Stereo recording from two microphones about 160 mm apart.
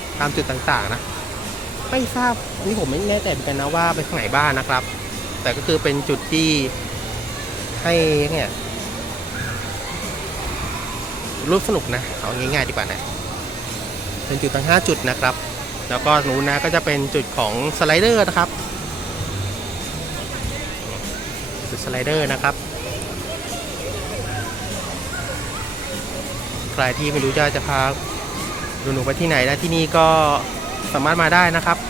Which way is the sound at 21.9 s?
10° left (ahead or behind).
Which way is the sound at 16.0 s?
5° left (ahead or behind).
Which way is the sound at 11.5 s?
Centre (ahead or behind).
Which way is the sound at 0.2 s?
15° left (ahead or behind).